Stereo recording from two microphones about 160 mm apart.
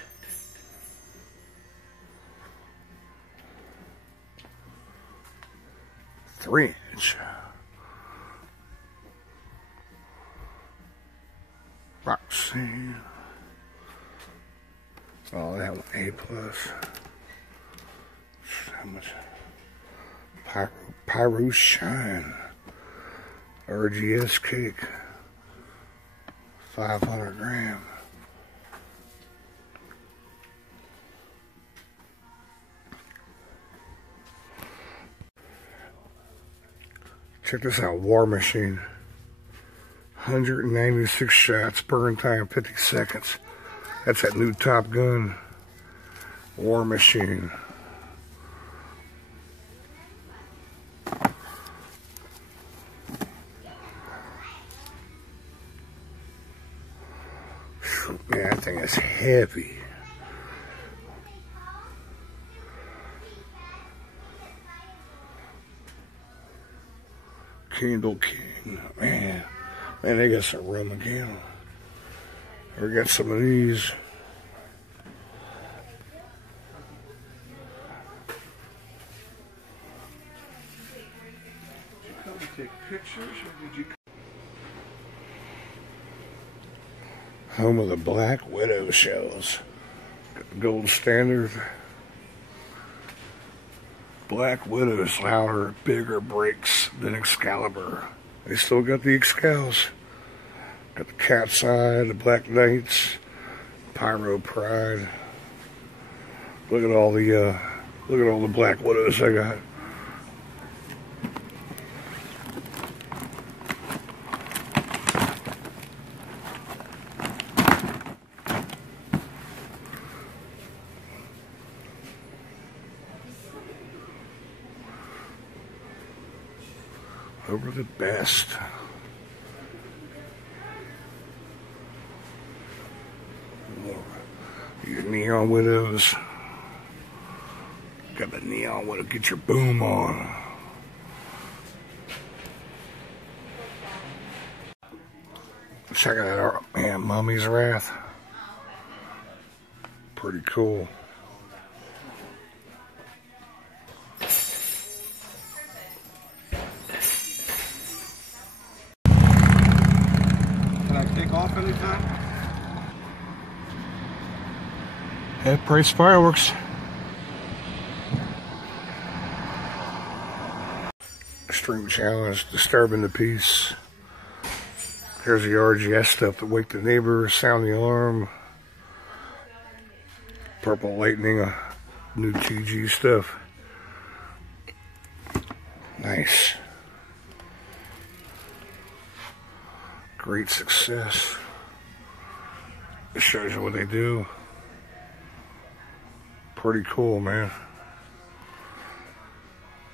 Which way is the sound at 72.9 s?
20° left (ahead or behind).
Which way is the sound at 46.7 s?
10° left (ahead or behind).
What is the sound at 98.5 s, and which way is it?
Speech, 25° left (ahead or behind).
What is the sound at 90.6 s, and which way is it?
Speech, 15° left (ahead or behind).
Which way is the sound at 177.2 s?
25° left (ahead or behind).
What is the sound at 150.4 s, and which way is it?
Speech, 35° left (ahead or behind).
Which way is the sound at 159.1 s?
35° left (ahead or behind).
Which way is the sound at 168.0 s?
30° left (ahead or behind).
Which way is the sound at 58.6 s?
20° left (ahead or behind).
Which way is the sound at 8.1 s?
15° left (ahead or behind).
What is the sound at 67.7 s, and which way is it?
Speech, 25° left (ahead or behind).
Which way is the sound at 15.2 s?
20° left (ahead or behind).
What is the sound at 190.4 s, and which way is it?
Speech, 20° left (ahead or behind).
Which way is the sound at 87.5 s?
20° left (ahead or behind).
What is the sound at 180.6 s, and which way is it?
Speech, 20° left (ahead or behind).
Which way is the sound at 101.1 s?
25° left (ahead or behind).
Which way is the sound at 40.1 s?
10° left (ahead or behind).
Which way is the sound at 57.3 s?
15° left (ahead or behind).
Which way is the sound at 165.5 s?
10° right (ahead or behind).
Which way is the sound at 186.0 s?
20° left (ahead or behind).